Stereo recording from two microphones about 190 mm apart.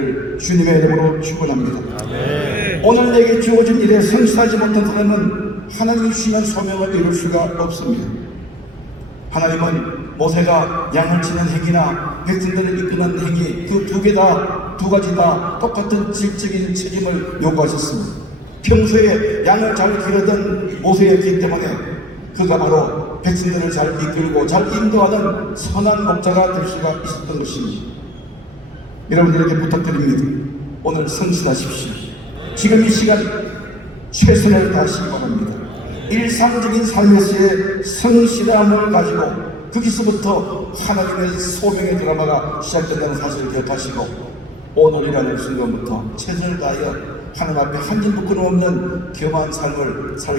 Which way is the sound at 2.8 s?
40° left (ahead or behind).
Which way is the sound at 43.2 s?
40° left (ahead or behind).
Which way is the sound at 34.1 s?
40° left (ahead or behind).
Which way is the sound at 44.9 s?
40° left (ahead or behind).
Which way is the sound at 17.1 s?
40° left (ahead or behind).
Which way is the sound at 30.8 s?
40° left (ahead or behind).